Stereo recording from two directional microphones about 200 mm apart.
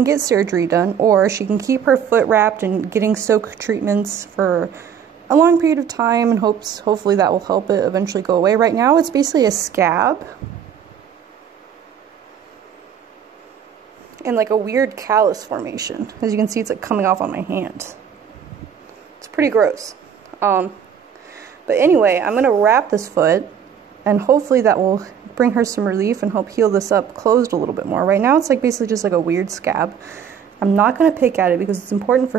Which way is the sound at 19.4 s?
15° right (ahead or behind).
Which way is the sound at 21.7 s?
10° right (ahead or behind).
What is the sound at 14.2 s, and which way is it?
Speech, 15° right (ahead or behind).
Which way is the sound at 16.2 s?
15° right (ahead or behind).